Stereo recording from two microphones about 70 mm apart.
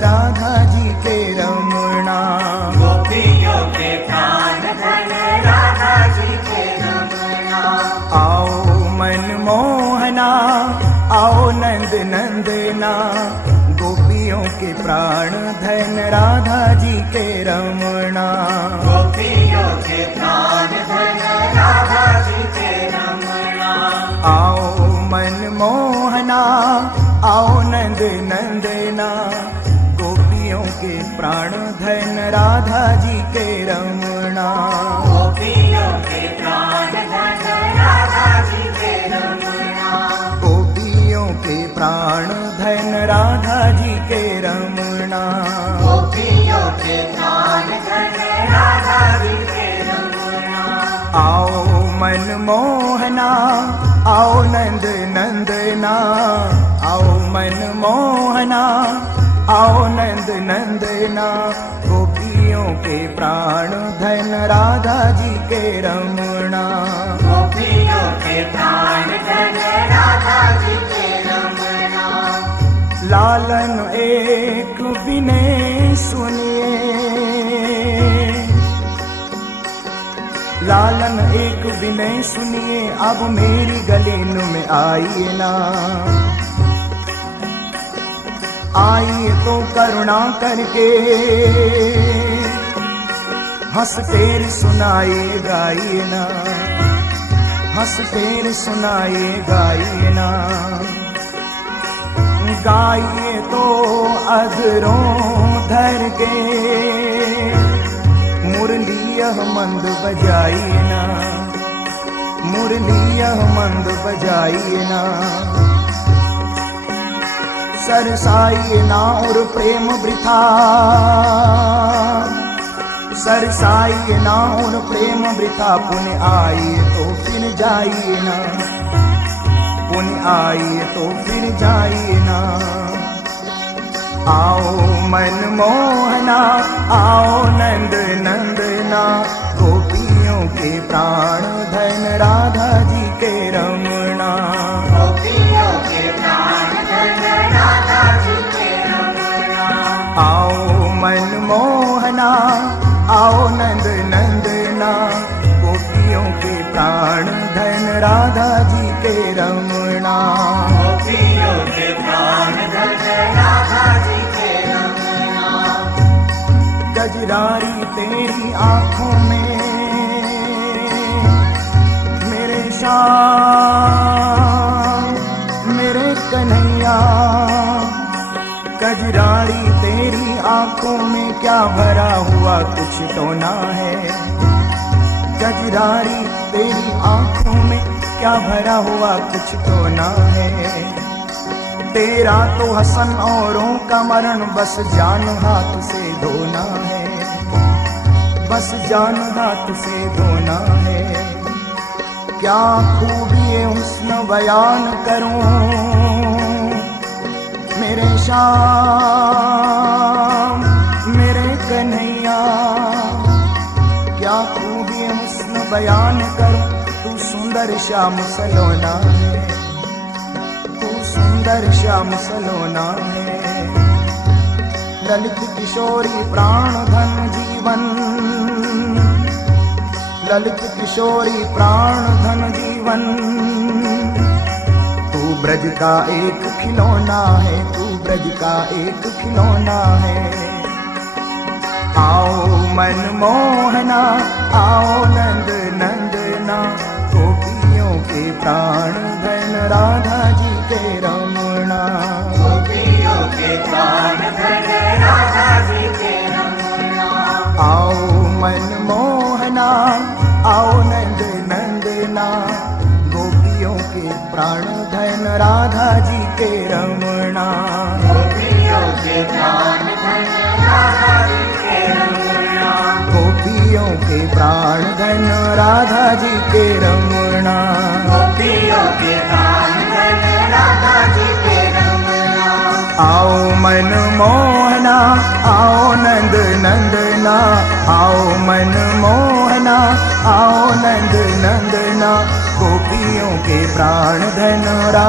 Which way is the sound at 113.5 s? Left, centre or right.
Right.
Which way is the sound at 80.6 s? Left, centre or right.
Right.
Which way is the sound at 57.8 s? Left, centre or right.
Right.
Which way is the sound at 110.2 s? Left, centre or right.
Right.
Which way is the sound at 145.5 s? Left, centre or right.
Right.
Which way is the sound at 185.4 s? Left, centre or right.
Right.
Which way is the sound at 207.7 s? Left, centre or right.
Right.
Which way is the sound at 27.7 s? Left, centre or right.
Right.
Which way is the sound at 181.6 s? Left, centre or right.
Right.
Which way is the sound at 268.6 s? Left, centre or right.
Right.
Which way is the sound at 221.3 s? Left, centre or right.
Right.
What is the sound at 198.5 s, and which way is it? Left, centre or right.
Music, right.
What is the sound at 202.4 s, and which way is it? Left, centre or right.
Music, right.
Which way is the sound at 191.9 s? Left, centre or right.
Right.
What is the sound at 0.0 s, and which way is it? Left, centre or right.
Music, right.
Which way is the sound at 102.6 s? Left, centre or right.
Right.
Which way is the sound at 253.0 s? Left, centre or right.
Right.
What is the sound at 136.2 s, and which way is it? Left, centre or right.
Music, right.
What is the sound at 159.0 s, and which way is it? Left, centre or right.
Music, right.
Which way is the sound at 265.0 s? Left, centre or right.
Right.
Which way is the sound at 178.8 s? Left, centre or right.
Right.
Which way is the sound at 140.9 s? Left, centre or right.
Right.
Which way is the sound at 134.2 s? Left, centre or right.
Right.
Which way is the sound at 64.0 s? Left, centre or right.
Right.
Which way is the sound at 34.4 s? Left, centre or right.
Right.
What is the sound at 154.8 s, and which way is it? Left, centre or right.
Music, right.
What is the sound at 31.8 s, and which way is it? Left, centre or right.
Music, right.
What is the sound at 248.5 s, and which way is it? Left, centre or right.
Music, right.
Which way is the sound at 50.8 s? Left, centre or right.
Right.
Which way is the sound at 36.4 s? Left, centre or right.
Right.